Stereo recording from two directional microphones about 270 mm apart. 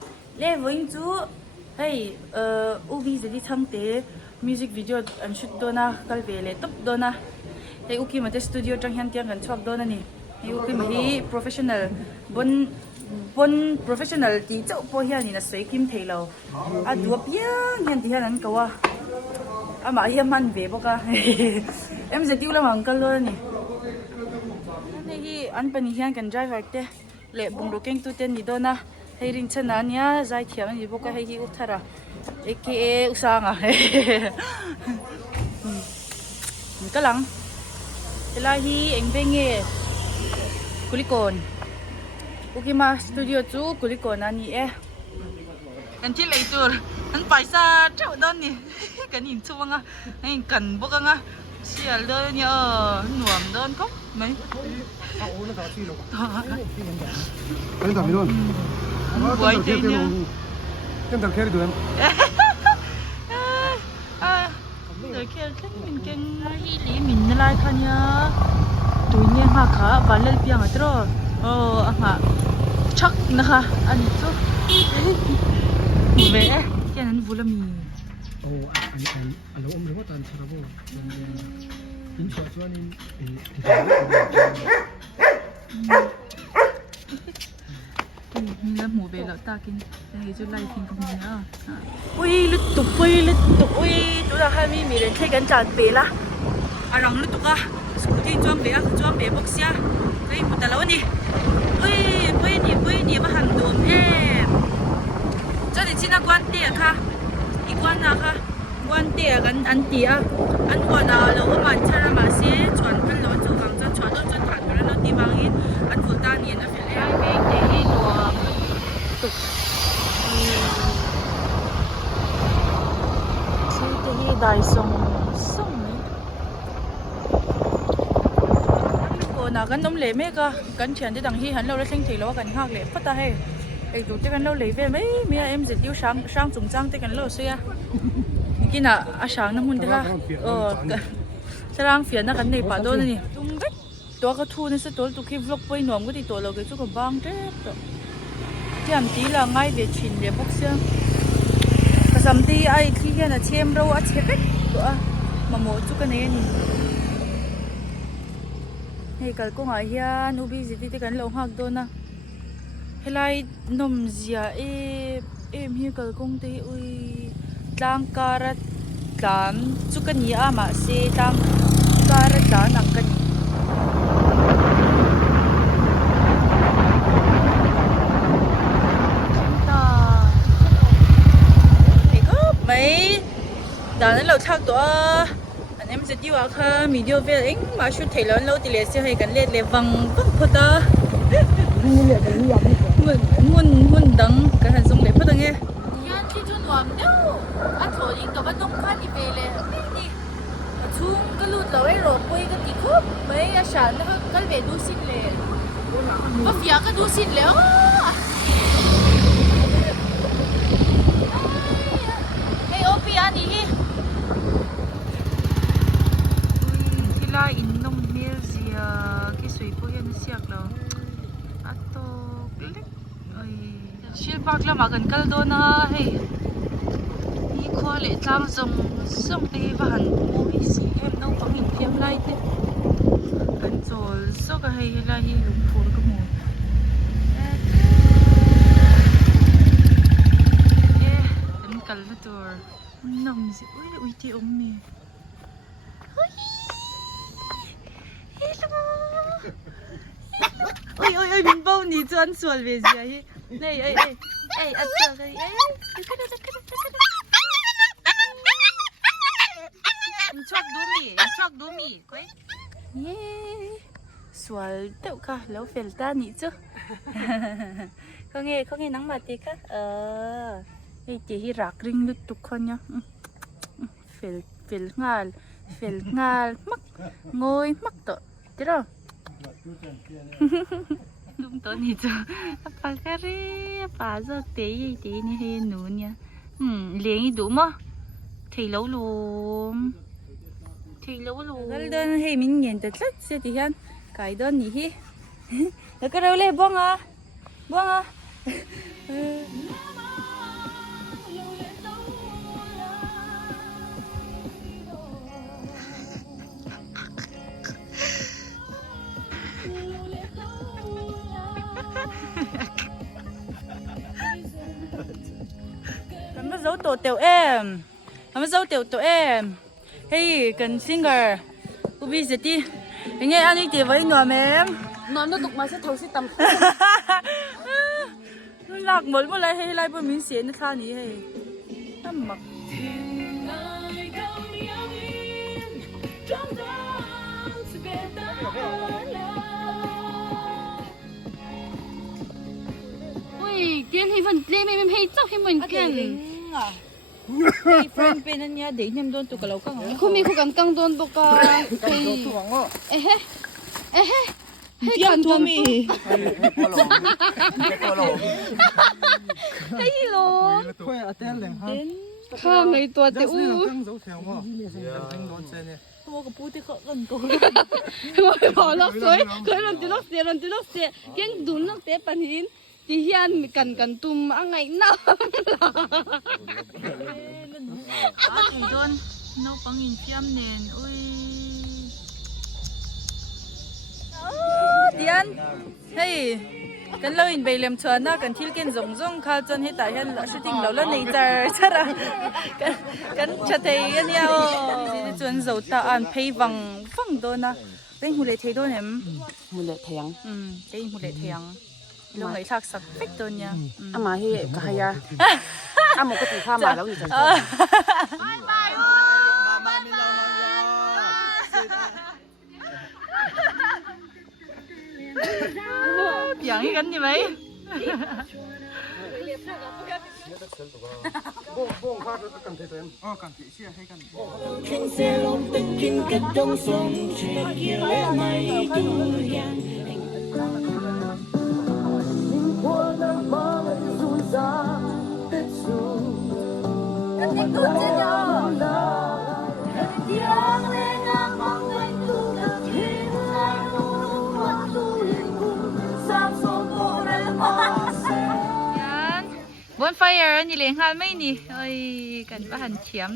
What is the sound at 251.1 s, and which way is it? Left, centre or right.
Dog, centre.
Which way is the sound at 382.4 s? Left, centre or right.
Centre.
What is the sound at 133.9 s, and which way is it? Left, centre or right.
Speech, centre.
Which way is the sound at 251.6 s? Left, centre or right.
Centre.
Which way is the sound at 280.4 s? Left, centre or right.
Centre.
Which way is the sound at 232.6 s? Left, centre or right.
Centre.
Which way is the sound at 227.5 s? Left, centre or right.
Centre.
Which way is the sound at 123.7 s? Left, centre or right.
Centre.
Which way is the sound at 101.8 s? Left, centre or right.
Centre.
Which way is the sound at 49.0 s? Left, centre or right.
Centre.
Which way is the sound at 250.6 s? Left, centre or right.
Centre.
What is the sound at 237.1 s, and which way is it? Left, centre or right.
Vehicle, centre.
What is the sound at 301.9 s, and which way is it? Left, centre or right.
Music, right.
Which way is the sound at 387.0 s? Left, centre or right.
Centre.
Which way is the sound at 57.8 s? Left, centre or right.
Centre.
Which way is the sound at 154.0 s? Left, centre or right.
Left.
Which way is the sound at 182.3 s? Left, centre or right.
Centre.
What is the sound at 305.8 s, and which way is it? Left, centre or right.
Music, centre.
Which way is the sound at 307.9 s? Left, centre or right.
Centre.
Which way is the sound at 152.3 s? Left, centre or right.
Left.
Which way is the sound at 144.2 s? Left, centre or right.
Centre.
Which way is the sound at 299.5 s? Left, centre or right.
Centre.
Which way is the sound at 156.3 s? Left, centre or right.
Left.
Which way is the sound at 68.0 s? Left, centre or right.
Centre.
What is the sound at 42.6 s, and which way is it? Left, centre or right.
A woman's voice, centre.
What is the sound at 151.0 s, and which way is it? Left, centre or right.
Vehicle, left.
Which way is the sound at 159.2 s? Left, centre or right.
Centre.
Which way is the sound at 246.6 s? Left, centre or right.
Centre.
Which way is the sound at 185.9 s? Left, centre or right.
Centre.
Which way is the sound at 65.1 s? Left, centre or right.
Centre.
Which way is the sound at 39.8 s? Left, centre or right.
Left.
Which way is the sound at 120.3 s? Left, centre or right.
Centre.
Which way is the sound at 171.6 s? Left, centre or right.
Centre.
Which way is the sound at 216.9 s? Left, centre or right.
Centre.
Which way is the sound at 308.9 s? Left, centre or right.
Right.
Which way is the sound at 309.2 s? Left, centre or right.
Centre.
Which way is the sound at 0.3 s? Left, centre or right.
Centre.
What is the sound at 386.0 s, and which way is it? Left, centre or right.
Music, centre.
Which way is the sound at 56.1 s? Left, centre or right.
Centre.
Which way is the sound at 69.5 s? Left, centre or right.
Centre.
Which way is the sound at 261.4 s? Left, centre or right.
Centre.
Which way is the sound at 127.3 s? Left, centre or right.
Centre.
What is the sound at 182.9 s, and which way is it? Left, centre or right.
Vehicle, centre.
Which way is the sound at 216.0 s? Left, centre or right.
Centre.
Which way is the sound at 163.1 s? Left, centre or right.
Centre.